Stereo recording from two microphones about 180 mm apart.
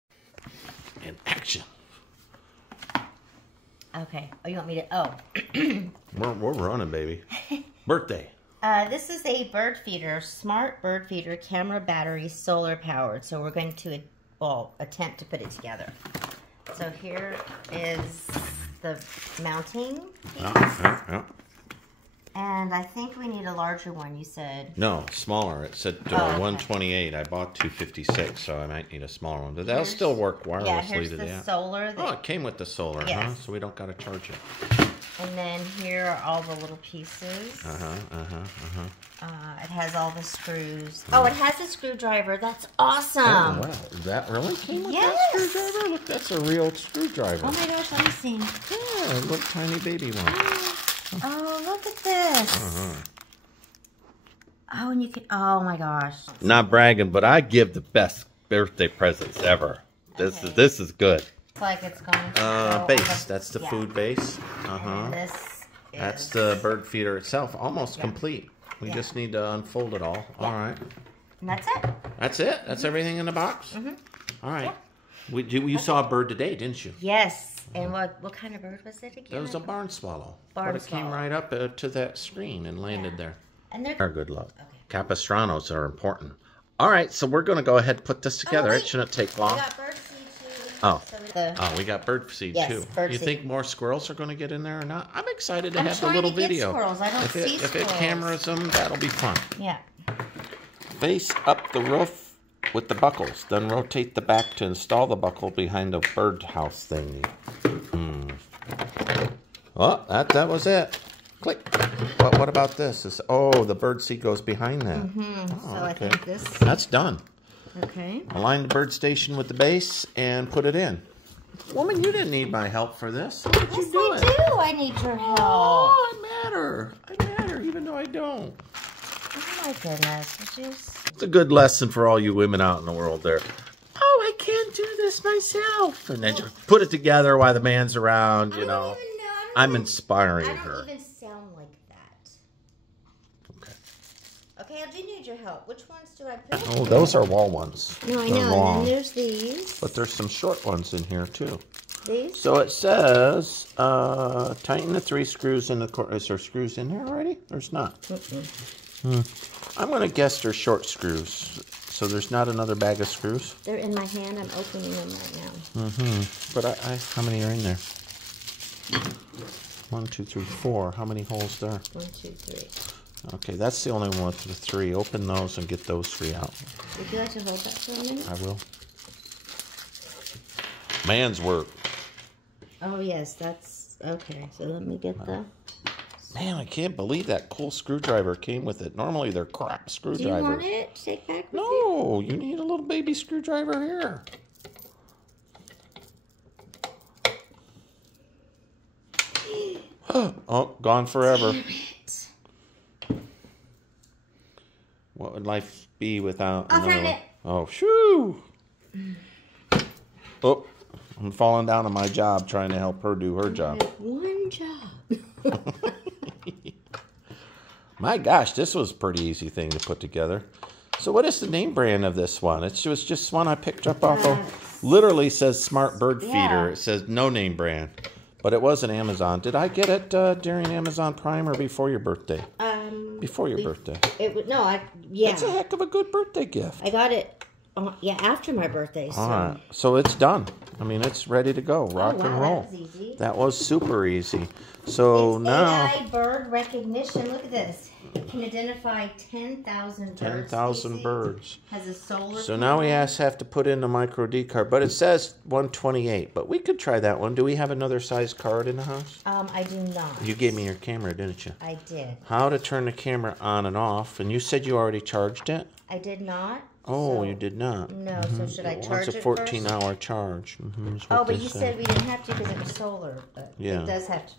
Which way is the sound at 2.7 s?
15° left (ahead or behind).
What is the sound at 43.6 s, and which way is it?
Speech, 15° left (ahead or behind).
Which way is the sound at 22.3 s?
15° right (ahead or behind).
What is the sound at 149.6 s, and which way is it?
Speech, 15° right (ahead or behind).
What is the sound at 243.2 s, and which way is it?
Speech, 5° right (ahead or behind).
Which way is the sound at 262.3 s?
Centre (ahead or behind).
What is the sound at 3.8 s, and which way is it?
Speech, 5° right (ahead or behind).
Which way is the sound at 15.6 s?
5° right (ahead or behind).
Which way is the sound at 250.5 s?
Centre (ahead or behind).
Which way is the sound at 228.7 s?
10° right (ahead or behind).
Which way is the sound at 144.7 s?
40° right (ahead or behind).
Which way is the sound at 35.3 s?
Centre (ahead or behind).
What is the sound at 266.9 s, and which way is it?
Speech, 5° right (ahead or behind).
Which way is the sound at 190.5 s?
55° right (ahead or behind).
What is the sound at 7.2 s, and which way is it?
A woman's voice, 10° right (ahead or behind).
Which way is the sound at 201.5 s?
65° right (ahead or behind).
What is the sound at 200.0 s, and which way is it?
Speech, 10° right (ahead or behind).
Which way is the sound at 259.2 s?
60° right (ahead or behind).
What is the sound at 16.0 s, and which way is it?
Typing, 20° left (ahead or behind).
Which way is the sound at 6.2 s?
15° left (ahead or behind).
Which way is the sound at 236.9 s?
40° right (ahead or behind).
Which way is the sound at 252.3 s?
Centre (ahead or behind).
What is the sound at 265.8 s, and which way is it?
Speech, 60° right (ahead or behind).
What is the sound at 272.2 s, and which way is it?
Speech, 20° right (ahead or behind).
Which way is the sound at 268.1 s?
50° right (ahead or behind).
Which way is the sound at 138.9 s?
50° right (ahead or behind).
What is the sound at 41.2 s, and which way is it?
Speech, 30° right (ahead or behind).